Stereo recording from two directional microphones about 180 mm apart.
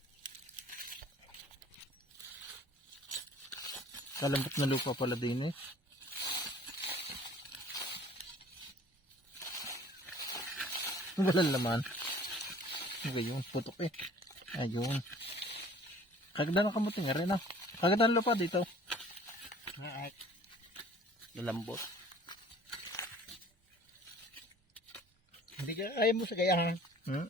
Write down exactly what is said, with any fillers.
Kalambot na lupa pala din eh. Walang laman. Ngayon, putok eh. Ayun. Kaganda ng kamuting nga rin ah. Kaganda ng lupa dito. Ay. Malambot. Hindi ka, ayaw mo sa kaya ha? Hmm?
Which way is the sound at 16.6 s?
25° left (ahead or behind).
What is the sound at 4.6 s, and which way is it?
Speech, 30° left (ahead or behind).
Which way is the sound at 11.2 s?
25° left (ahead or behind).